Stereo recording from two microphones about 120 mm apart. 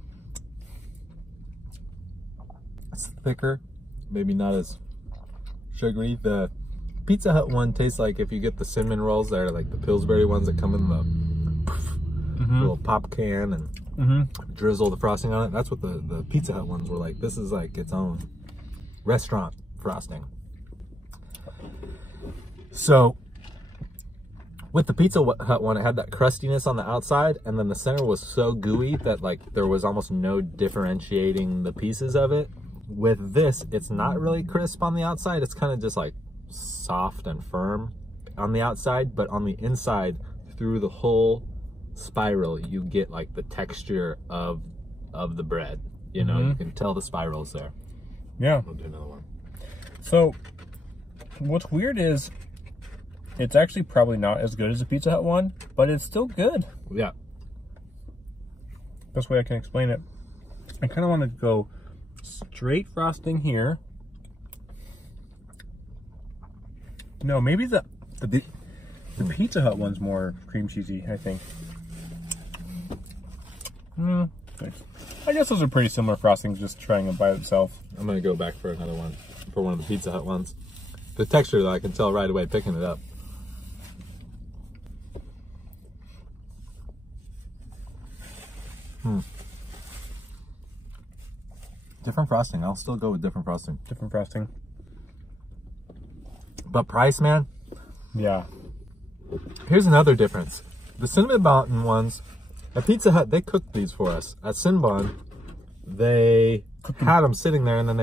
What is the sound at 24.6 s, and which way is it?
Speech, 10° right (ahead or behind).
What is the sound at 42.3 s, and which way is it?
Speech, 10° right (ahead or behind).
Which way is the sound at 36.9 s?
10° right (ahead or behind).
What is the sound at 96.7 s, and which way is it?
Speech, 15° right (ahead or behind).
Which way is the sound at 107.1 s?
10° right (ahead or behind).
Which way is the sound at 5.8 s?
10° right (ahead or behind).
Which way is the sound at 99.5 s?
15° right (ahead or behind).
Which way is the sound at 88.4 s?
20° right (ahead or behind).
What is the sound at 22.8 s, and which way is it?
Speech, 15° right (ahead or behind).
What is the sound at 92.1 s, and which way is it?
Speech, 25° right (ahead or behind).